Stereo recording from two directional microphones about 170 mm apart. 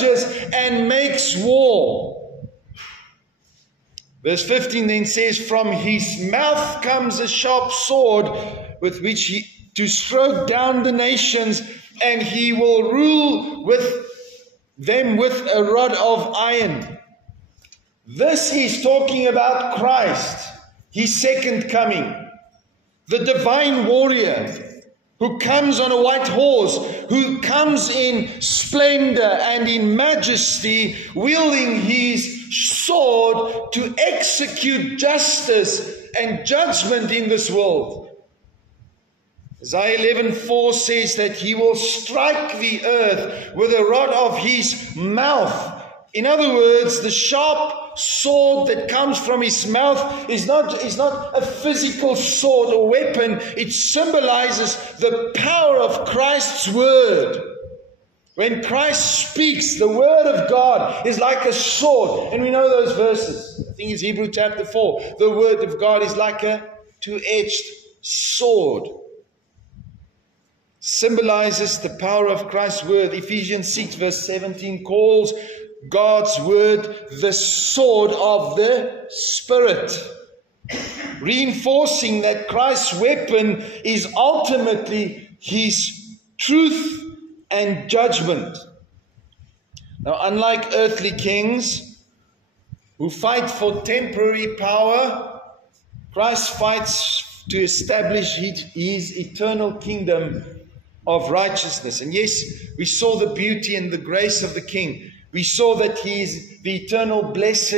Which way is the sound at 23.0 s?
40° right (ahead or behind).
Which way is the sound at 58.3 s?
45° right (ahead or behind).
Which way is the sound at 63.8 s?
45° right (ahead or behind).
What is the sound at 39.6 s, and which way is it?
A man's voice, 50° right (ahead or behind).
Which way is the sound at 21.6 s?
45° right (ahead or behind).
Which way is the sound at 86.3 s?
40° right (ahead or behind).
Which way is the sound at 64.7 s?
45° right (ahead or behind).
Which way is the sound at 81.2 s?
40° right (ahead or behind).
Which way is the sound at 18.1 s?
40° right (ahead or behind).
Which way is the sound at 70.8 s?
45° right (ahead or behind).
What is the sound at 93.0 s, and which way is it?
A man's voice, 40° right (ahead or behind).